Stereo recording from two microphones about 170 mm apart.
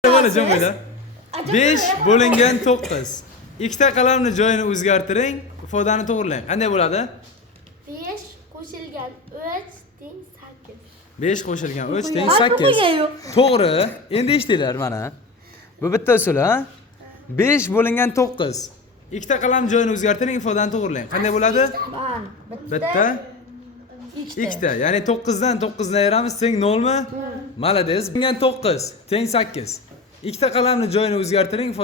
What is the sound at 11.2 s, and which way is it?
A man's voice, 45° left (ahead or behind).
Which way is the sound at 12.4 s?
30° left (ahead or behind).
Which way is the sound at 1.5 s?
45° left (ahead or behind).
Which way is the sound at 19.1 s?
45° left (ahead or behind).